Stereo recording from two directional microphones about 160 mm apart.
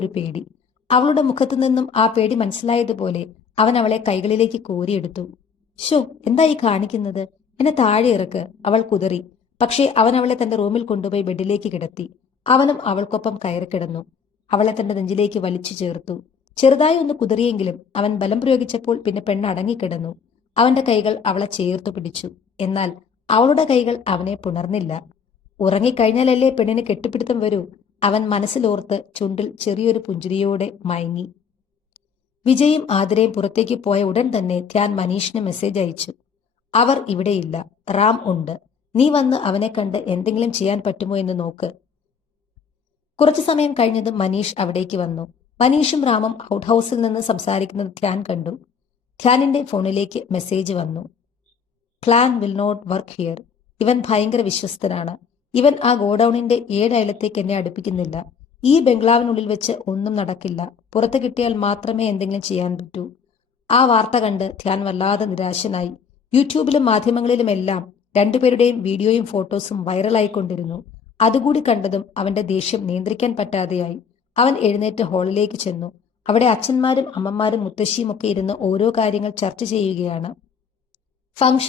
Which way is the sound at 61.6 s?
40° left (ahead or behind).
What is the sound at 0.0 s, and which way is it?
A woman's voice, 35° left (ahead or behind).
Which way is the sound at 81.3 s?
35° left (ahead or behind).